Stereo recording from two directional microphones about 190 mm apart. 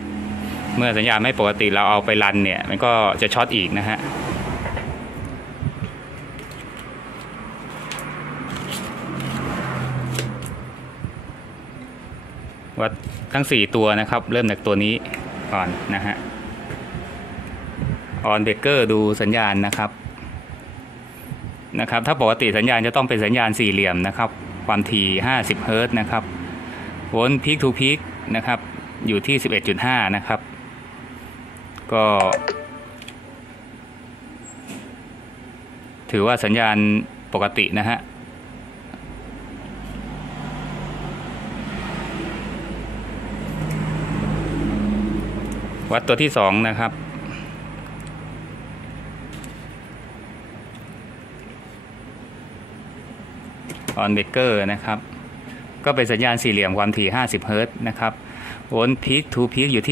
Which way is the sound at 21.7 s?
10° left (ahead or behind).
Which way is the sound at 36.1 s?
10° left (ahead or behind).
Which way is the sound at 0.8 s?
5° left (ahead or behind).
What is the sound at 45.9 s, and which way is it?
Speech, 5° left (ahead or behind).